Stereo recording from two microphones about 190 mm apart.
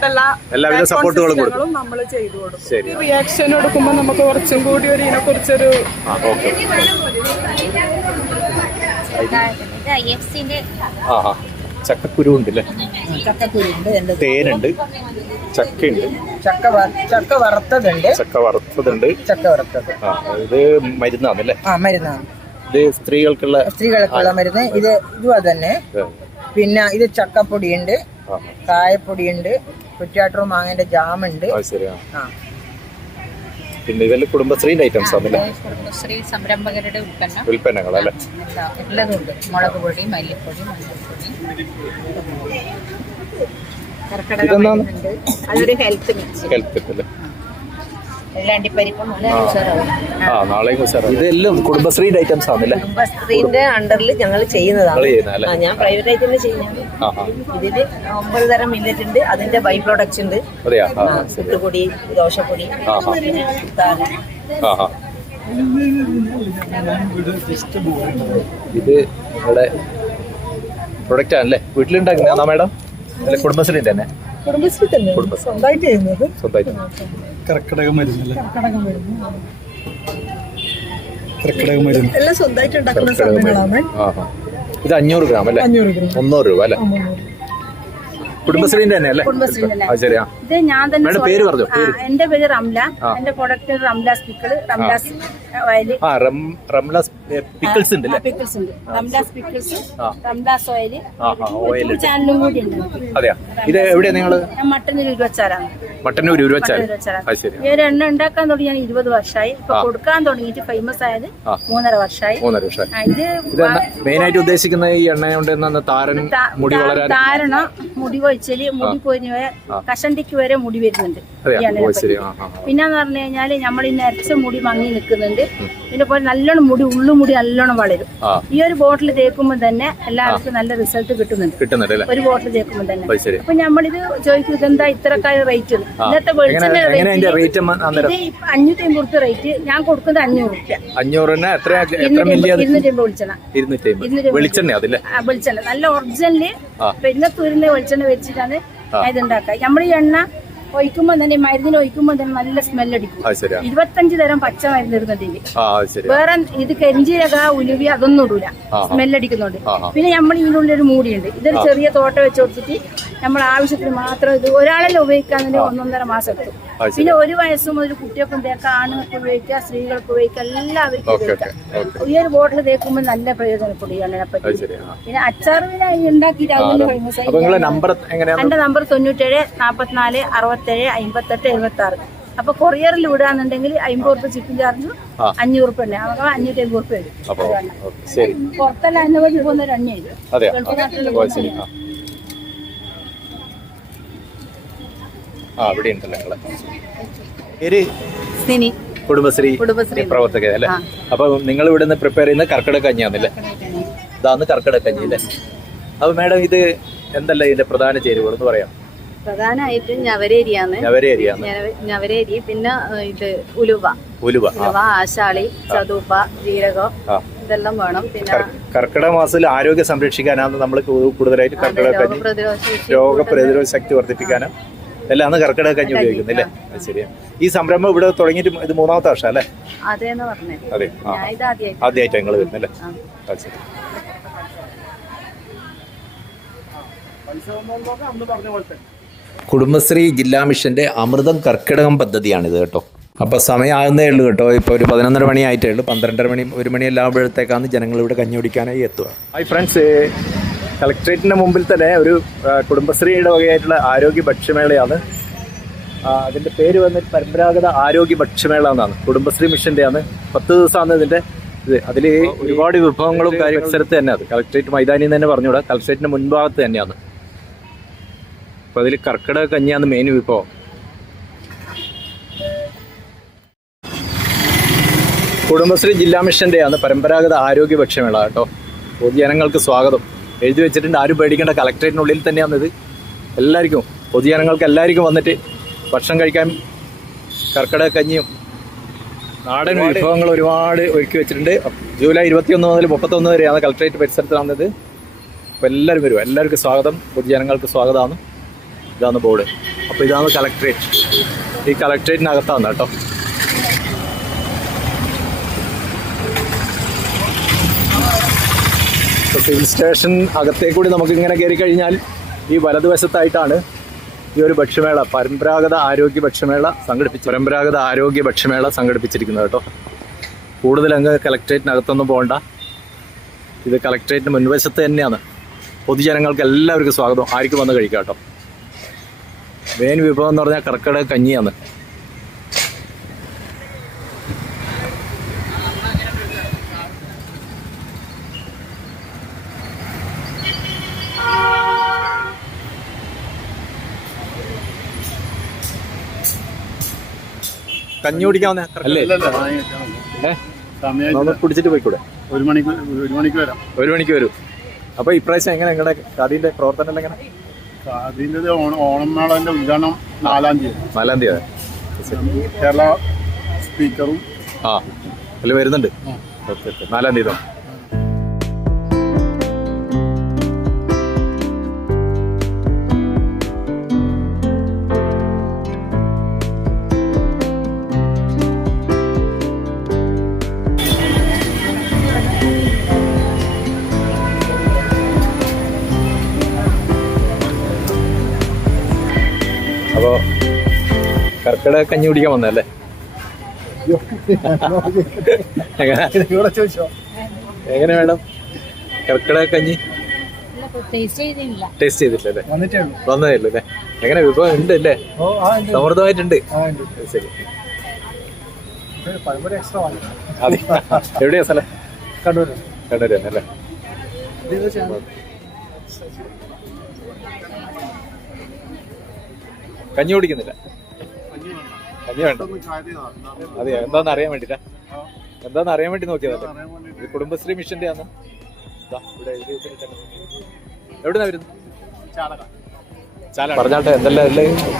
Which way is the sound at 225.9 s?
10° left (ahead or behind).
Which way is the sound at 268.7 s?
10° right (ahead or behind).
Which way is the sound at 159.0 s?
5° right (ahead or behind).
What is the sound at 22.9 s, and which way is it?
Speech, 5° right (ahead or behind).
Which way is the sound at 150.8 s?
25° right (ahead or behind).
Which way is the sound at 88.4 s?
15° right (ahead or behind).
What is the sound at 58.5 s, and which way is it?
A woman's voice, 5° left (ahead or behind).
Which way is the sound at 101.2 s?
10° right (ahead or behind).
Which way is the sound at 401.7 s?
Centre (ahead or behind).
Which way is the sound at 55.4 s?
30° left (ahead or behind).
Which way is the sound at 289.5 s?
5° right (ahead or behind).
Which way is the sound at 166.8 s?
10° right (ahead or behind).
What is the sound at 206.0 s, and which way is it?
Speech, 5° left (ahead or behind).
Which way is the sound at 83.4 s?
45° left (ahead or behind).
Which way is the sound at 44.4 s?
5° right (ahead or behind).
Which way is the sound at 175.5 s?
15° right (ahead or behind).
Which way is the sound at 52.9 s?
Centre (ahead or behind).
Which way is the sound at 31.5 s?
5° right (ahead or behind).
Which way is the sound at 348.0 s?
Centre (ahead or behind).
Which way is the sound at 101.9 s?
45° right (ahead or behind).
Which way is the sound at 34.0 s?
Centre (ahead or behind).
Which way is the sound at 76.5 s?
5° right (ahead or behind).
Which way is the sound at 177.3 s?
5° right (ahead or behind).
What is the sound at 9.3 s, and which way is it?
Speech, 15° right (ahead or behind).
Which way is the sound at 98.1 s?
30° right (ahead or behind).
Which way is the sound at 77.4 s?
50° right (ahead or behind).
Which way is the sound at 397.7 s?
5° left (ahead or behind).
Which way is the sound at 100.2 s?
25° right (ahead or behind).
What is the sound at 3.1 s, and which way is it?
A woman's voice, 40° left (ahead or behind).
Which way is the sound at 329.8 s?
10° right (ahead or behind).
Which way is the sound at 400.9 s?
20° left (ahead or behind).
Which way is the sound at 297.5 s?
5° right (ahead or behind).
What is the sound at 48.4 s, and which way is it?
Speech, 30° left (ahead or behind).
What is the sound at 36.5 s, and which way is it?
Speech, 25° left (ahead or behind).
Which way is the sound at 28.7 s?
5° left (ahead or behind).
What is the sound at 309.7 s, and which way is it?
Speech, 15° right (ahead or behind).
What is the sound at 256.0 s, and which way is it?
Speech, centre (ahead or behind).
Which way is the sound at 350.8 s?
10° right (ahead or behind).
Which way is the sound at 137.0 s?
15° right (ahead or behind).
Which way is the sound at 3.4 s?
25° left (ahead or behind).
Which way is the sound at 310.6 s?
25° right (ahead or behind).